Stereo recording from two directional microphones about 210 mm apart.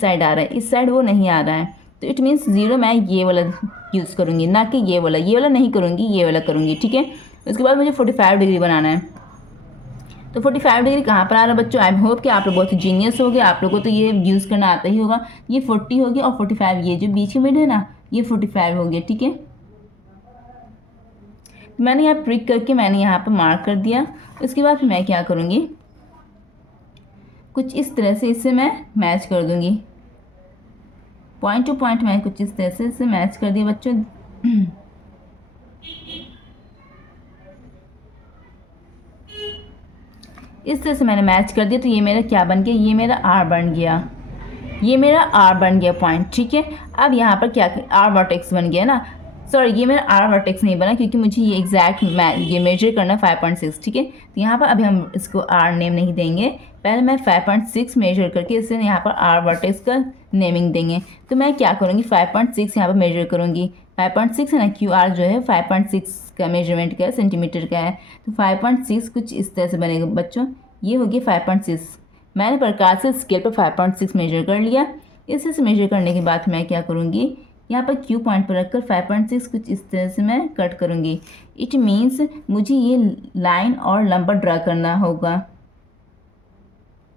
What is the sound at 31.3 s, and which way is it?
A woman's voice, 25° left (ahead or behind).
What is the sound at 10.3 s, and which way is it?
A woman's voice, 25° left (ahead or behind).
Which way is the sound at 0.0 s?
25° left (ahead or behind).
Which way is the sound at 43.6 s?
30° left (ahead or behind).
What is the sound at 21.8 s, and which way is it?
A woman's voice, 30° left (ahead or behind).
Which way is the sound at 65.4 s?
25° left (ahead or behind).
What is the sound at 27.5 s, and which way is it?
A woman's voice, 30° left (ahead or behind).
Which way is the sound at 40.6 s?
30° left (ahead or behind).